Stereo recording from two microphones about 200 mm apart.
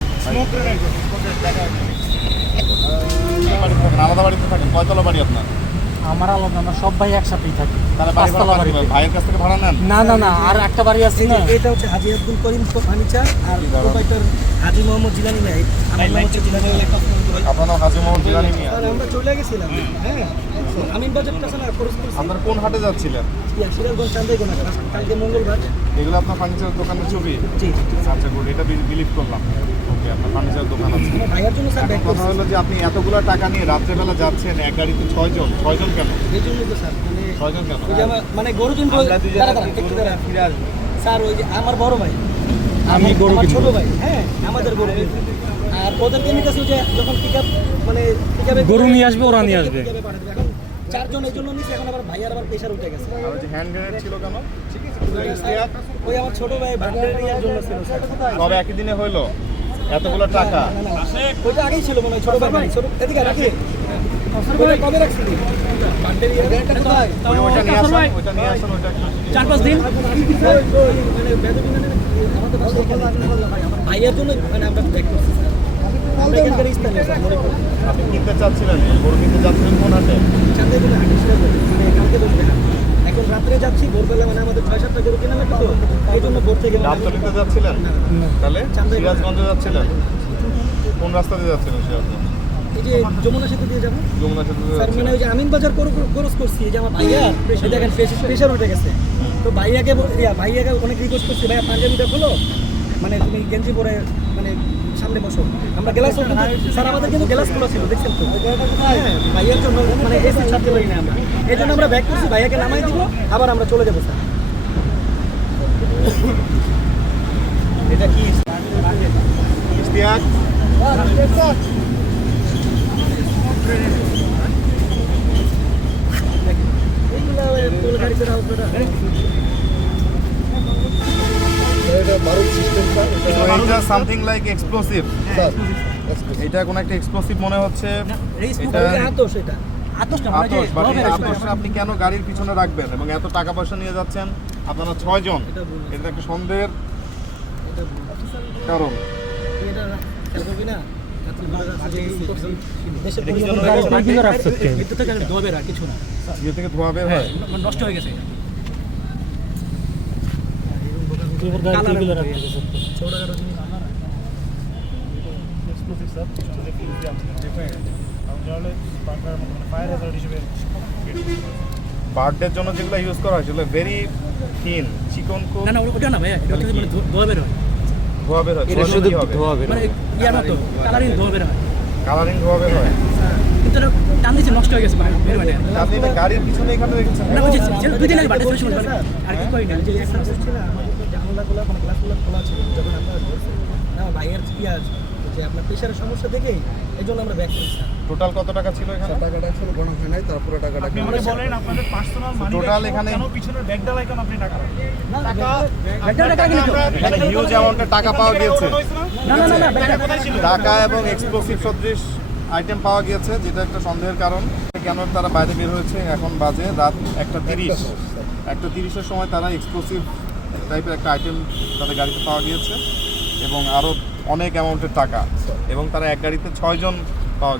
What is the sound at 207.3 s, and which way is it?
Speech, 10° left (ahead or behind).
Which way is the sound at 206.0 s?
55° right (ahead or behind).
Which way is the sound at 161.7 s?
55° right (ahead or behind).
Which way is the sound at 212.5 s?
5° left (ahead or behind).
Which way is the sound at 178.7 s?
5° left (ahead or behind).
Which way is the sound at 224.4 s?
5° left (ahead or behind).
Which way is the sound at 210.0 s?
5° left (ahead or behind).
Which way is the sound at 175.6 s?
55° right (ahead or behind).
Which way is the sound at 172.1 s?
10° left (ahead or behind).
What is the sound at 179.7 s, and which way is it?
Speech, 60° right (ahead or behind).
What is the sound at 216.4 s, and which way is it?
Speech, 10° left (ahead or behind).